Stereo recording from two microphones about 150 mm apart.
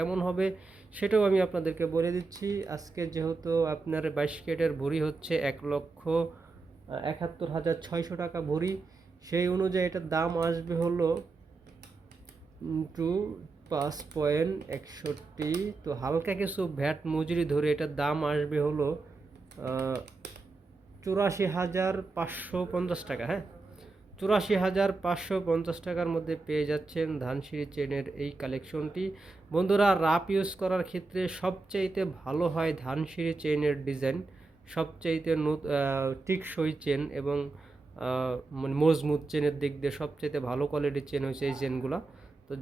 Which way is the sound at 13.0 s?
25° right (ahead or behind).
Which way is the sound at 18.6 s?
15° right (ahead or behind).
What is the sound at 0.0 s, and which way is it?
Speech, 5° right (ahead or behind).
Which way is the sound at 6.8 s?
30° right (ahead or behind).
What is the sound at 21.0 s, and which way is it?
Speech, 20° right (ahead or behind).